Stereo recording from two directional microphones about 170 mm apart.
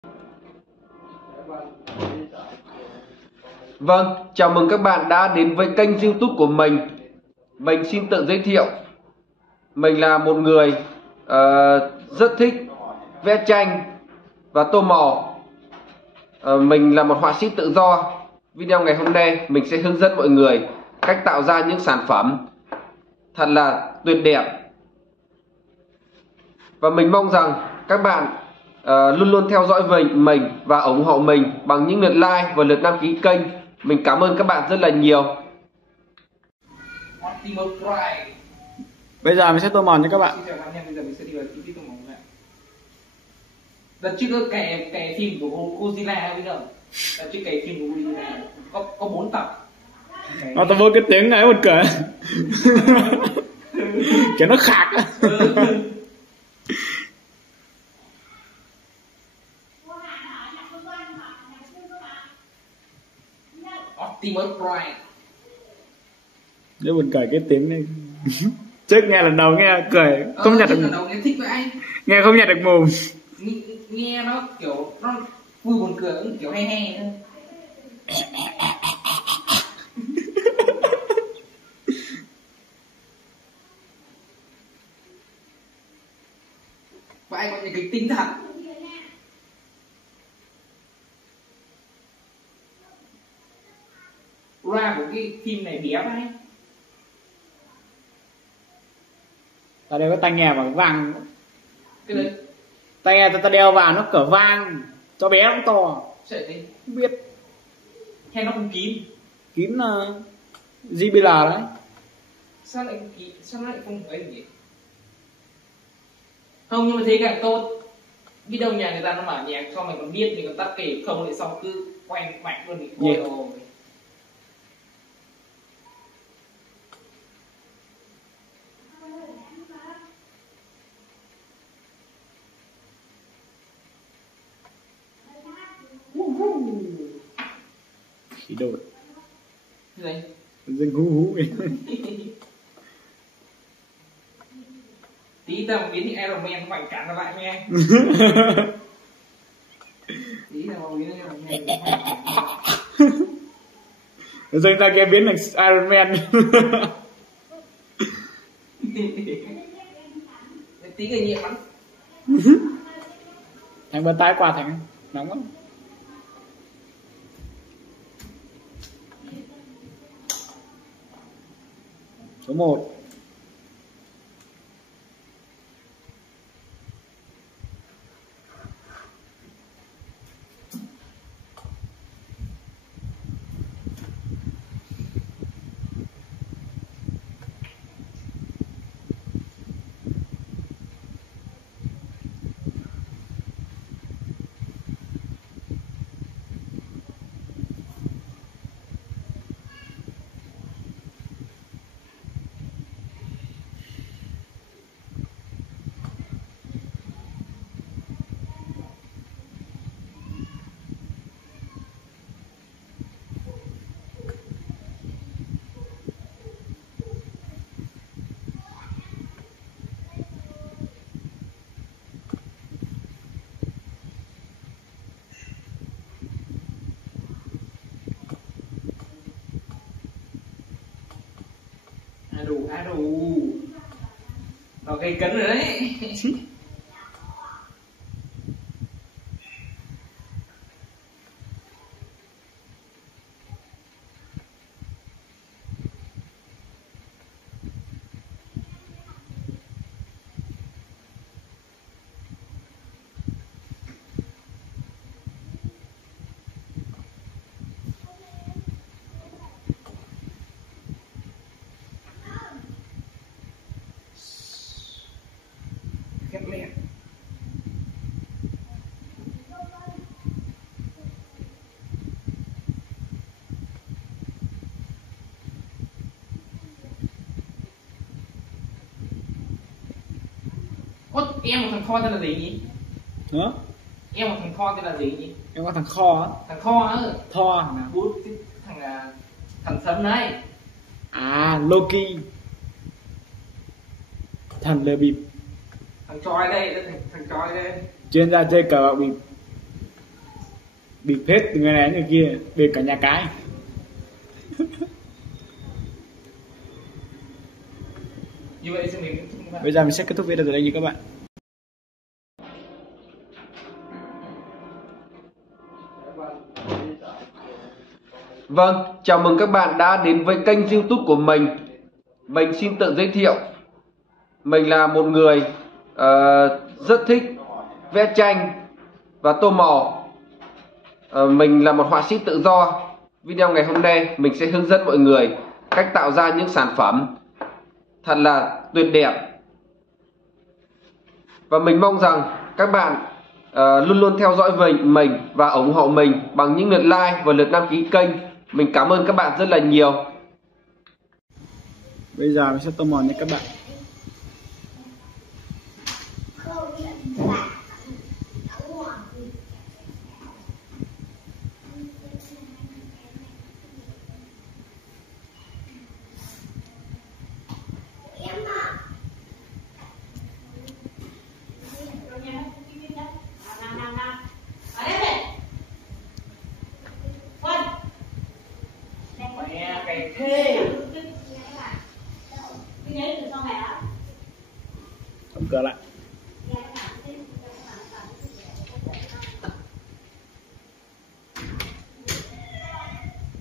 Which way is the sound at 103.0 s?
25° right (ahead or behind).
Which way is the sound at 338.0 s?
5° left (ahead or behind).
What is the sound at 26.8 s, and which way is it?
A man's voice, 5° left (ahead or behind).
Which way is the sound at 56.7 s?
10° right (ahead or behind).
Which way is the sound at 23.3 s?
5° left (ahead or behind).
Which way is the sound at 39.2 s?
20° right (ahead or behind).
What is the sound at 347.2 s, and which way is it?
A man's voice, 5° left (ahead or behind).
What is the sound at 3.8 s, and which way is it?
A man's voice, 5° left (ahead or behind).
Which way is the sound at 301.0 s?
35° right (ahead or behind).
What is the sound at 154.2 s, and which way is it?
A man's voice, 30° right (ahead or behind).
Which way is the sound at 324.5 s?
5° left (ahead or behind).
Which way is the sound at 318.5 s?
Centre (ahead or behind).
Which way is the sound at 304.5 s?
35° right (ahead or behind).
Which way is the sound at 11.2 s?
5° left (ahead or behind).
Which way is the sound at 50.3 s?
30° right (ahead or behind).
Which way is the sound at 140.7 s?
25° right (ahead or behind).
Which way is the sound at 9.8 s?
5° left (ahead or behind).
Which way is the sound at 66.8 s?
30° right (ahead or behind).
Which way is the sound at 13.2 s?
5° left (ahead or behind).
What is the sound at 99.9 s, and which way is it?
A man's voice, 25° right (ahead or behind).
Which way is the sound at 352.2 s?
25° right (ahead or behind).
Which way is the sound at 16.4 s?
5° left (ahead or behind).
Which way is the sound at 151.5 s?
35° right (ahead or behind).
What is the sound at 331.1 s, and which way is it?
A man's voice, 5° left (ahead or behind).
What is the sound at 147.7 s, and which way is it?
A man's voice, 30° right (ahead or behind).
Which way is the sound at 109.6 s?
30° right (ahead or behind).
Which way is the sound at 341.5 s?
5° left (ahead or behind).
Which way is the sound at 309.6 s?
25° right (ahead or behind).